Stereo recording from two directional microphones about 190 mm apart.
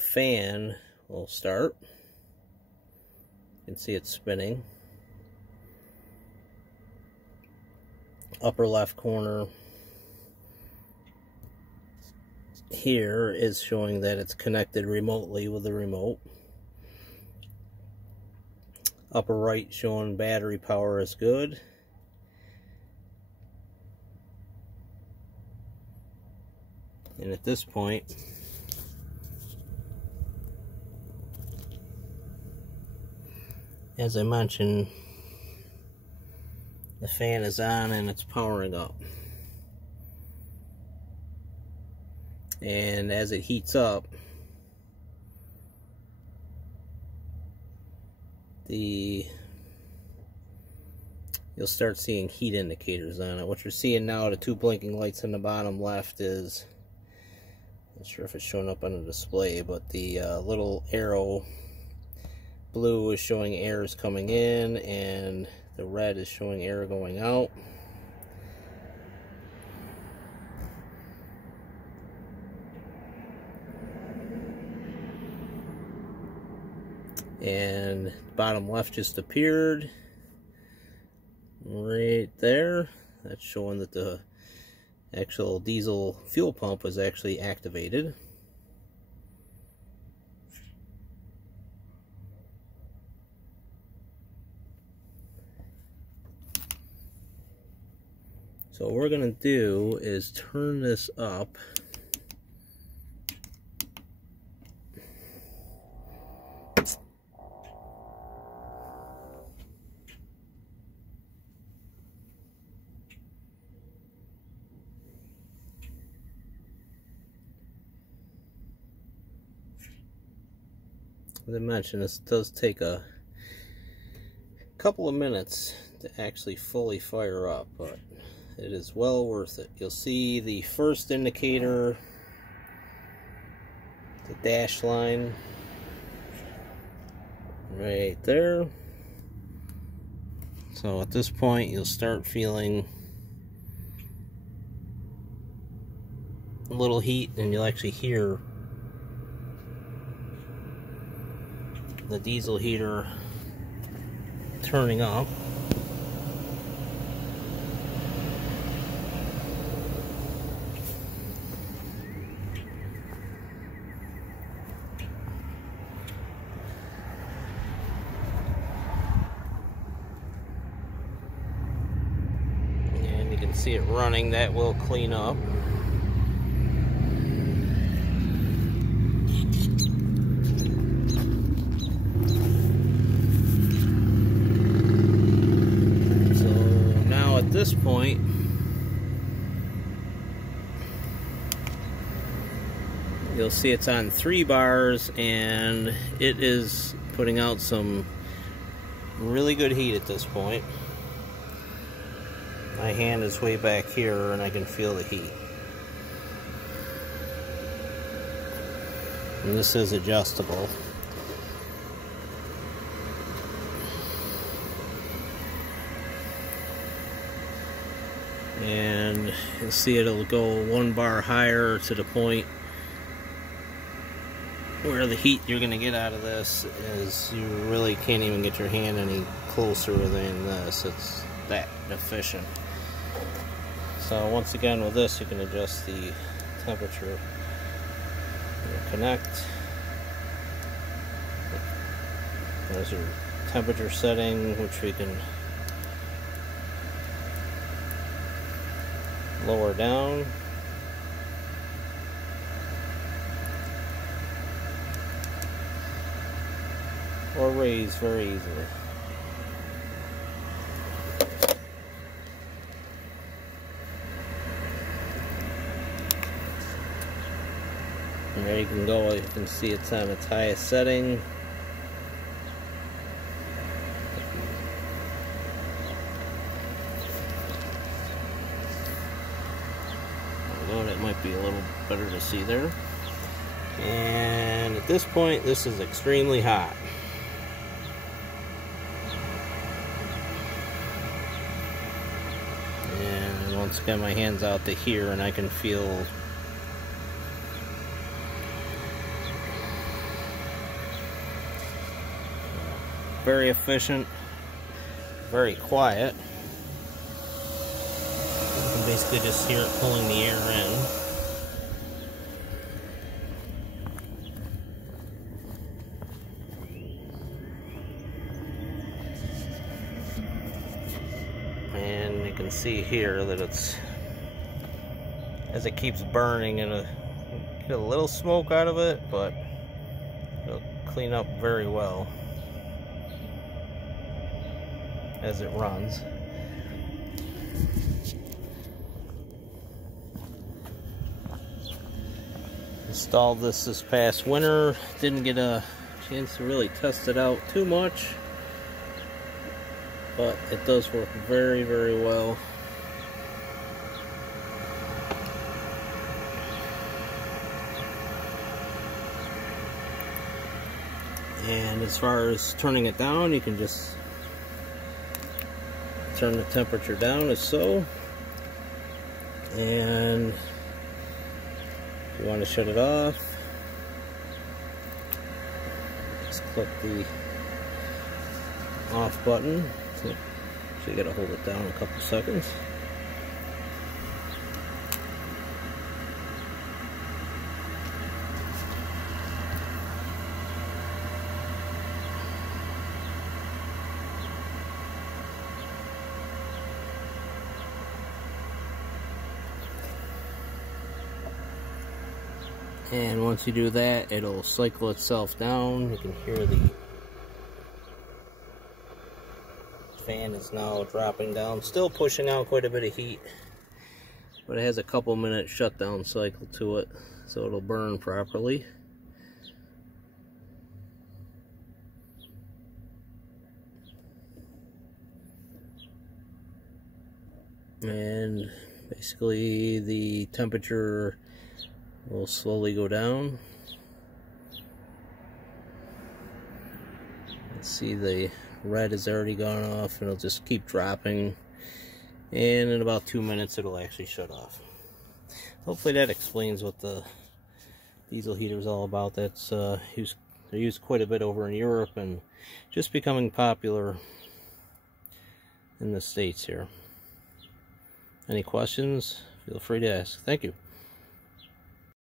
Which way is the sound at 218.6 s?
10° left (ahead or behind).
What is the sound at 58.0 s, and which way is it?
Speech, 20° left (ahead or behind).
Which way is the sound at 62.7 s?
20° left (ahead or behind).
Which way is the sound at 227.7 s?
10° left (ahead or behind).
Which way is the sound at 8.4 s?
15° left (ahead or behind).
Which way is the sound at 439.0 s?
15° left (ahead or behind).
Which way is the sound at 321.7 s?
5° right (ahead or behind).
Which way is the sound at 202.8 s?
10° right (ahead or behind).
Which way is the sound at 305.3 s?
5° right (ahead or behind).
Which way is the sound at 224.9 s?
Centre (ahead or behind).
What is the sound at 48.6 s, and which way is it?
Speech, 15° left (ahead or behind).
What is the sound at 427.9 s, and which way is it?
Speech, 15° left (ahead or behind).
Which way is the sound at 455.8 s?
10° left (ahead or behind).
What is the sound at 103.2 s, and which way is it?
Computer keyboard, 15° right (ahead or behind).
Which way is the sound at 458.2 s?
5° left (ahead or behind).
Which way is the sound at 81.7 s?
10° left (ahead or behind).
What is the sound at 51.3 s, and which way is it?
Speech, 15° left (ahead or behind).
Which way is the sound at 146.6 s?
Centre (ahead or behind).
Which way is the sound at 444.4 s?
15° left (ahead or behind).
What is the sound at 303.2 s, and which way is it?
Speech, 10° left (ahead or behind).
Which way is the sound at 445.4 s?
10° left (ahead or behind).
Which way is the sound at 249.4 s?
Centre (ahead or behind).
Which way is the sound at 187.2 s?
10° left (ahead or behind).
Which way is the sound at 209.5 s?
15° right (ahead or behind).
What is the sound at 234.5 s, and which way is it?
Speech, 5° left (ahead or behind).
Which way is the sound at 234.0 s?
20° left (ahead or behind).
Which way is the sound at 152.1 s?
Centre (ahead or behind).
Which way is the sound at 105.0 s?
15° left (ahead or behind).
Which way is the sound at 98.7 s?
15° left (ahead or behind).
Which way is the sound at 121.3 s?
15° left (ahead or behind).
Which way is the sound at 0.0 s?
15° left (ahead or behind).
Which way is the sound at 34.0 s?
Centre (ahead or behind).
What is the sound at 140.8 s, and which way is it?
Speech, centre (ahead or behind).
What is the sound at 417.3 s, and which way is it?
Speech, 10° left (ahead or behind).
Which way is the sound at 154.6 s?
5° right (ahead or behind).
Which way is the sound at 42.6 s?
15° left (ahead or behind).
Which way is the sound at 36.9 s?
5° left (ahead or behind).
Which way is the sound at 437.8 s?
15° left (ahead or behind).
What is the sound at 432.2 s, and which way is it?
Speech, 10° left (ahead or behind).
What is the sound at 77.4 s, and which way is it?
Speech, 15° left (ahead or behind).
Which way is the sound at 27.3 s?
10° left (ahead or behind).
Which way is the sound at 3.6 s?
15° left (ahead or behind).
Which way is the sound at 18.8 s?
20° left (ahead or behind).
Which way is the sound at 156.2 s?
10° right (ahead or behind).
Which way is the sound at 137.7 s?
15° left (ahead or behind).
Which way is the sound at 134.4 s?
20° left (ahead or behind).